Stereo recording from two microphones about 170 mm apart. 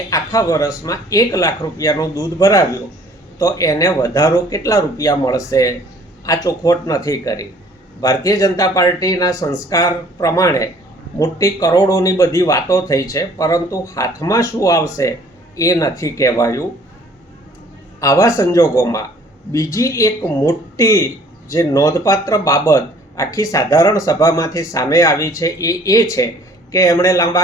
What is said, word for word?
આખા વર્ષમાં એક લાખ રૂપિયાનું દૂધ ભરાવ્યું તો એને વધારો કેટલા રૂપિયા મળશે આ ચોખવટ નથી કરી. ભારતીય જનતા પાર્ટીના સંસ્કાર પ્રમાણે મોટી કરોડોની બધી વાતો થઈ છે, પરંતુ હાથમાં શું આવશે એ નથી કહેવાયું. આવા સંજોગોમાં બીજી એક મોટી જે નોંધપાત્ર બાબત આખી સાધારણ સભામાંથી સામે આવી છે એ એ છે કે એમણે લાંબા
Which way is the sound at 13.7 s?
20° left (ahead or behind).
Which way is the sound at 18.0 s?
20° left (ahead or behind).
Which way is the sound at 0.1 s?
20° left (ahead or behind).